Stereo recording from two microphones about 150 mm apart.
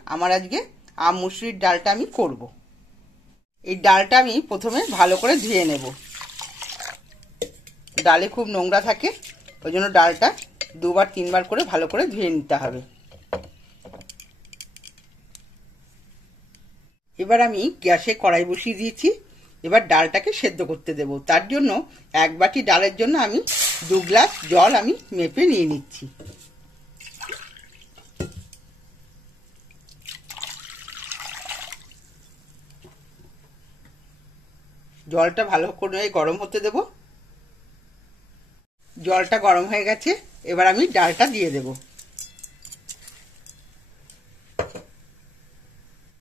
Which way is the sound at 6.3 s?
20° right (ahead or behind).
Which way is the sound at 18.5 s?
10° right (ahead or behind).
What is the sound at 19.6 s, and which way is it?
Speech, centre (ahead or behind).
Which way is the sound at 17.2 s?
Centre (ahead or behind).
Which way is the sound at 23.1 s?
5° left (ahead or behind).